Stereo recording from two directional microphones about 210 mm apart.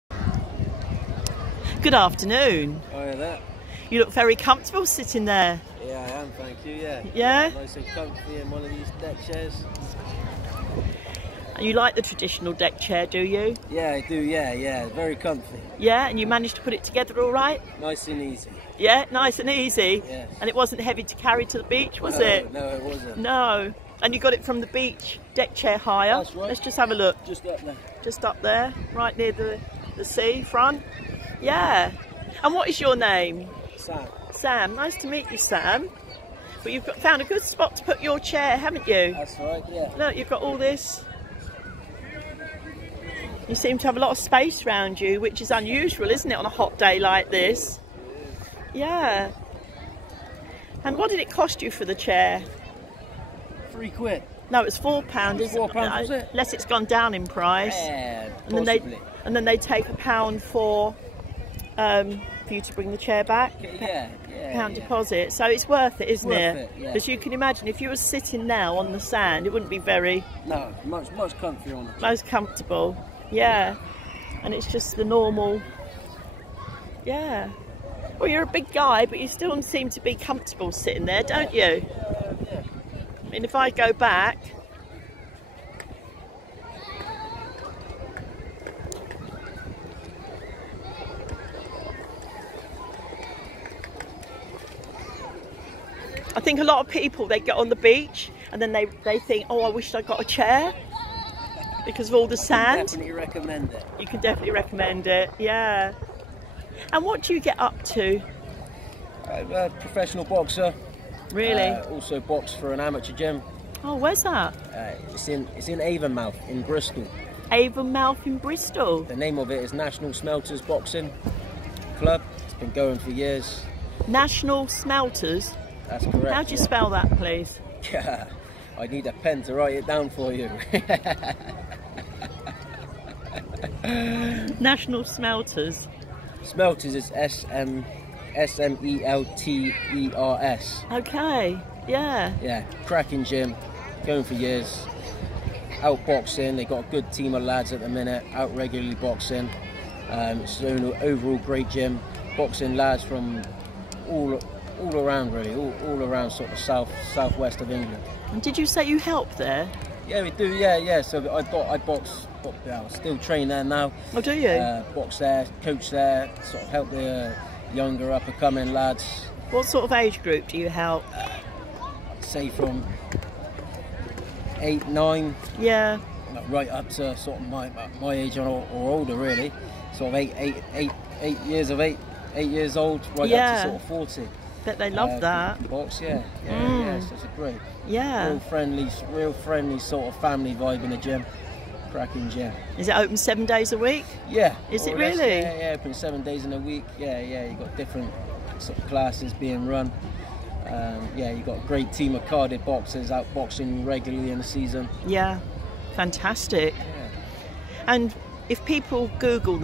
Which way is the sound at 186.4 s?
Centre (ahead or behind).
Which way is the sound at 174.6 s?
5° left (ahead or behind).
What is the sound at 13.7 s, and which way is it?
Speech, 5° left (ahead or behind).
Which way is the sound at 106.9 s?
5° right (ahead or behind).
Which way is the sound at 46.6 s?
5° right (ahead or behind).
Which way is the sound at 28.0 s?
10° right (ahead or behind).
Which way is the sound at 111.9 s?
5° left (ahead or behind).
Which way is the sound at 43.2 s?
5° right (ahead or behind).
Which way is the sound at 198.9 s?
5° left (ahead or behind).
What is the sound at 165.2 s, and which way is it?
Speech, 5° left (ahead or behind).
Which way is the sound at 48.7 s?
5° right (ahead or behind).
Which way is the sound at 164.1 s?
5° right (ahead or behind).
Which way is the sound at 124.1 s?
10° right (ahead or behind).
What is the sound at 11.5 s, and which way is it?
Speech, 5° right (ahead or behind).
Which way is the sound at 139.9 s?
5° left (ahead or behind).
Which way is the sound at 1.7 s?
5° right (ahead or behind).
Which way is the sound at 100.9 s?
25° left (ahead or behind).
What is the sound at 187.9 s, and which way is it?
Speech, 5° right (ahead or behind).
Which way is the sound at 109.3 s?
5° left (ahead or behind).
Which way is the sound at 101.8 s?
Centre (ahead or behind).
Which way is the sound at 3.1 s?
10° left (ahead or behind).